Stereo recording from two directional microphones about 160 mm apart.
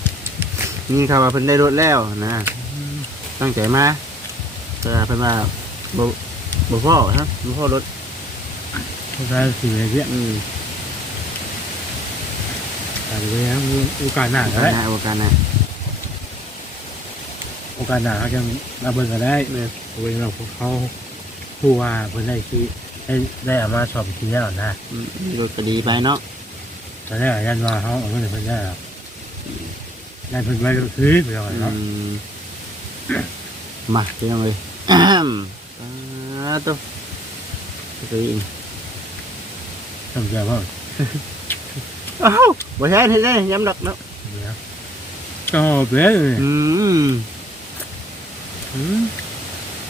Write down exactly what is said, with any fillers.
ยิงข่าวว่าเพิ่นได้รถแล้วนะตั้งใจมาแต่เพิ่นว่าบ่บ่พอครับบ่พอรถเขาได้สิไปเยอะอืมแต่เรื่องโอกาสหน้าก็ได้โอกาสหน้าโอกาสหน้าเขายังมาเบิ่งก็ได้เนี่ยเวลาเขาผู้ว่าเพิ่นได้ที่ได้ได้เอามาสอบทีแล้วนะรถก็ดีไปเนาะแต่ได้ยันว่าเขาเอาเงินเพิ่นได้ได้เพิ่นไว้ซื้อไปแล้วเนาะมาเจ้าเลยอ่าตัวตัวอีกทำใจบ้างอ้าวบ่ใช่ที่ได้ย้ำดักเนาะก็เบี้ยอืมอืม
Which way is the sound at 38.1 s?
10° right (ahead or behind).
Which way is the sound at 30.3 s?
10° left (ahead or behind).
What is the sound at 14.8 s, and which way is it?
Speech, 25° right (ahead or behind).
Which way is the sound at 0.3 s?
15° right (ahead or behind).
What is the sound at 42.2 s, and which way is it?
A man's voice, 15° right (ahead or behind).